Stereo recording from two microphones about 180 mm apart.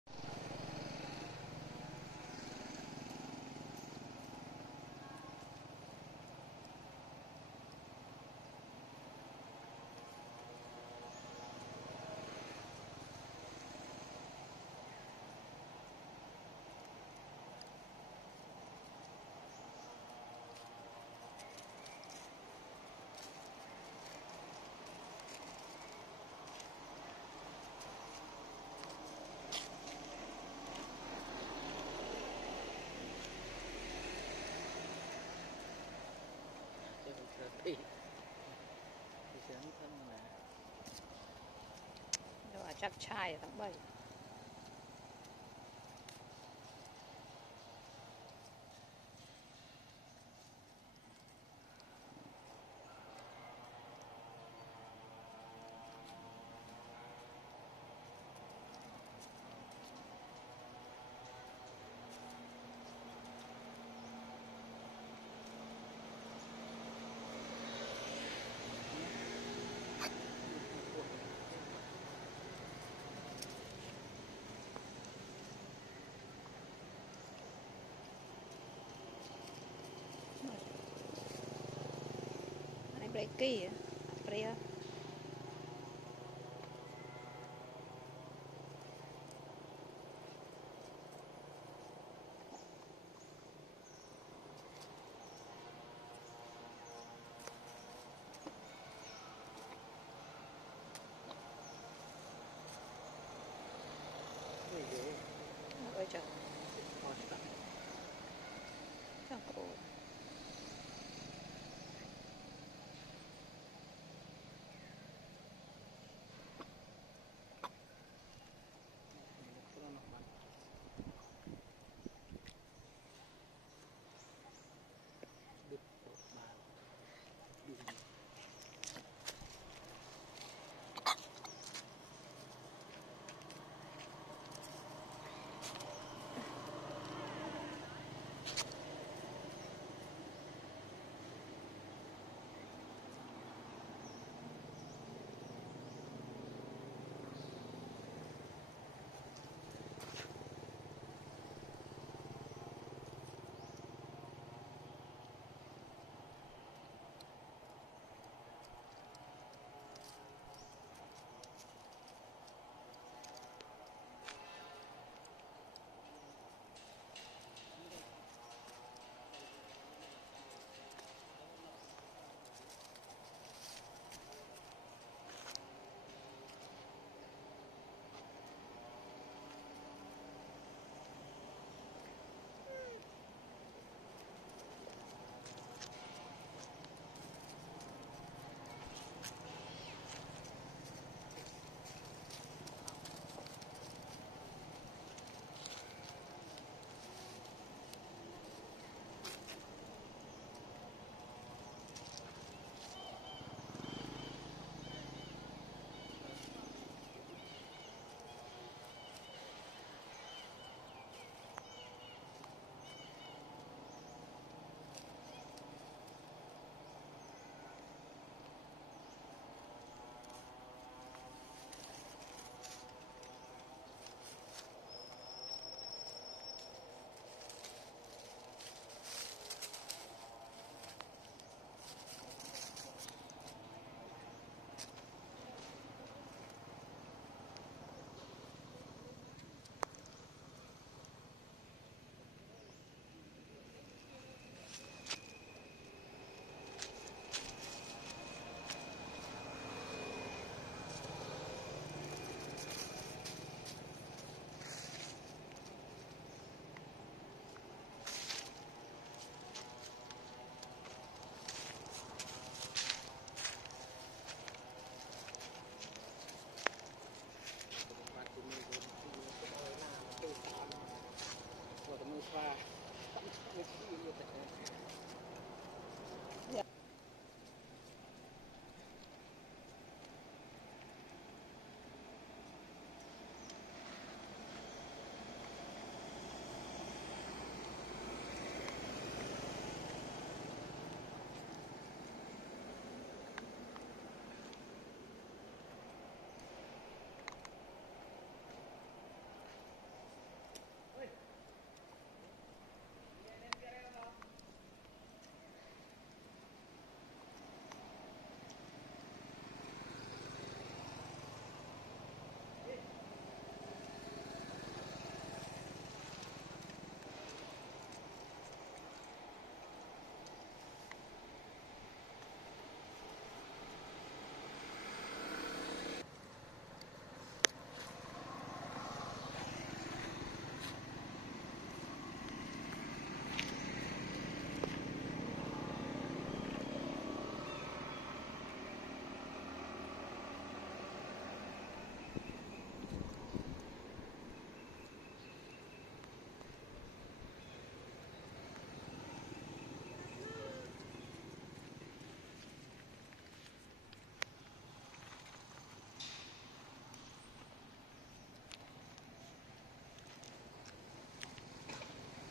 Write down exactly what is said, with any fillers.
Thì sướng thân là rồi chắc chai ở tháng bảy. Breaky ya, pria. Ôi trời. Chẳng cổ.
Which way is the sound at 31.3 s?
25° right (ahead or behind).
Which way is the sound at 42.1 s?
Centre (ahead or behind).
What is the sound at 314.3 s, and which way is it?
Vehicle, 60° left (ahead or behind).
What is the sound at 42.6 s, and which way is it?
Speech, centre (ahead or behind).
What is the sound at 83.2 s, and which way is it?
Speech, 5° left (ahead or behind).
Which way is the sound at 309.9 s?
60° left (ahead or behind).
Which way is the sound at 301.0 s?
60° right (ahead or behind).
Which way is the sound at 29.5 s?
25° right (ahead or behind).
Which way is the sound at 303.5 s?
5° right (ahead or behind).